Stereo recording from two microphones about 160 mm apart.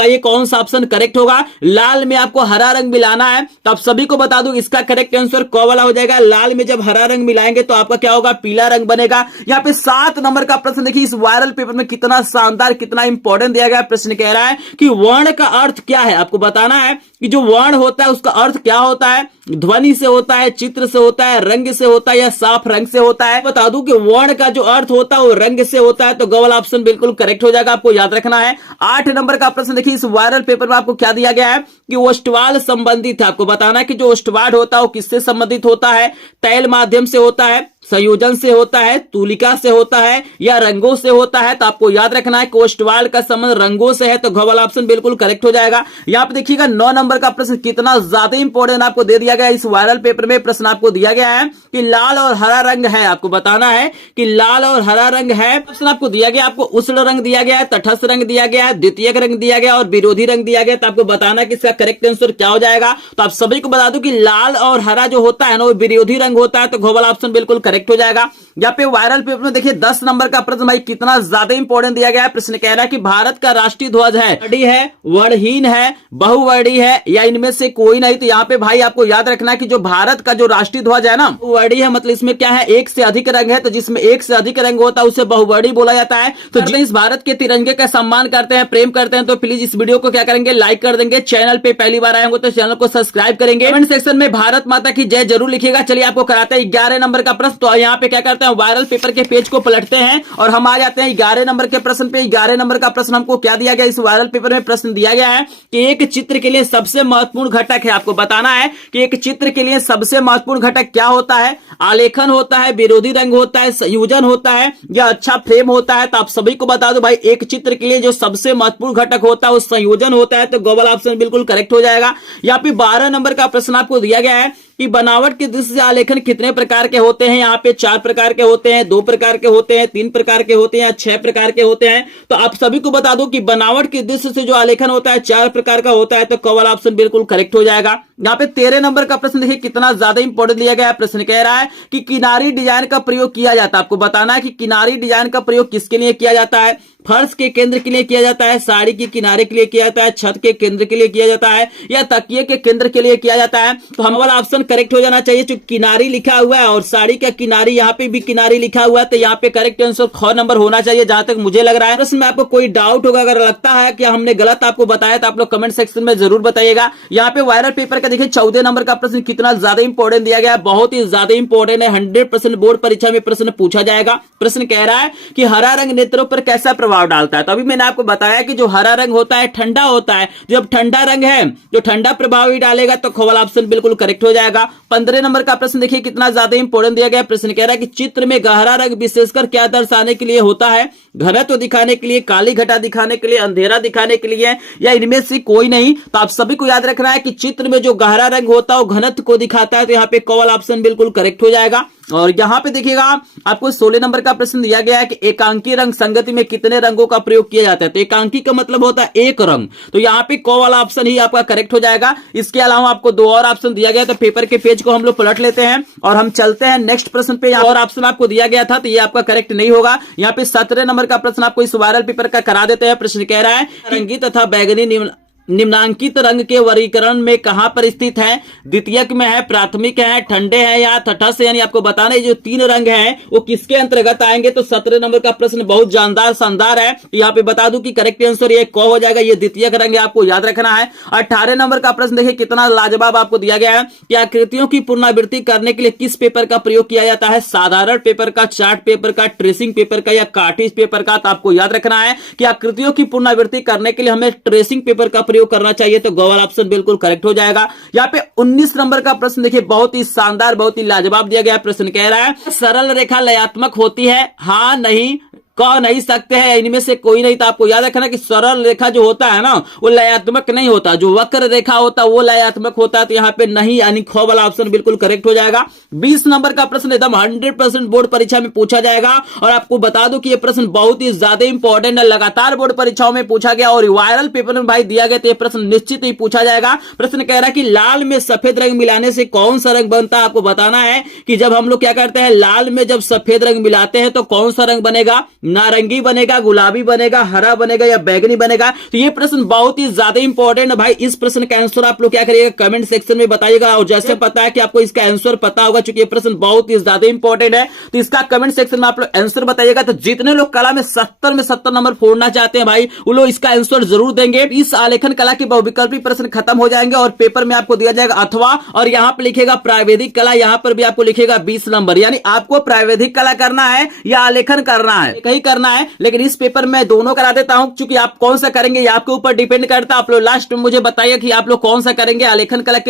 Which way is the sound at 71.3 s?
15° left (ahead or behind).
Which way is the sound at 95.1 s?
30° left (ahead or behind).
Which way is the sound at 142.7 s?
20° left (ahead or behind).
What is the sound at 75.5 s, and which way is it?
Speech, 30° left (ahead or behind).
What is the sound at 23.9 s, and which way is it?
Speech, 40° left (ahead or behind).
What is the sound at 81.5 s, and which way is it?
Speech, 35° left (ahead or behind).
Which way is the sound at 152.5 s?
20° left (ahead or behind).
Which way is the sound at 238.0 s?
40° left (ahead or behind).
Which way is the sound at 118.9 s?
35° left (ahead or behind).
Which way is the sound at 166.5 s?
25° left (ahead or behind).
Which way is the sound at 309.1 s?
20° left (ahead or behind).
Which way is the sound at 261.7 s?
30° left (ahead or behind).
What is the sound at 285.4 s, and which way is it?
Speech, 25° left (ahead or behind).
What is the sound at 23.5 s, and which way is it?
Speech, 35° left (ahead or behind).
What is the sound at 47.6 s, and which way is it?
Speech, 20° left (ahead or behind).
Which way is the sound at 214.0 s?
35° left (ahead or behind).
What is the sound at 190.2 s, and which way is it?
Speech, 40° left (ahead or behind).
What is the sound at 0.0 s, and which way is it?
Speech, 40° left (ahead or behind).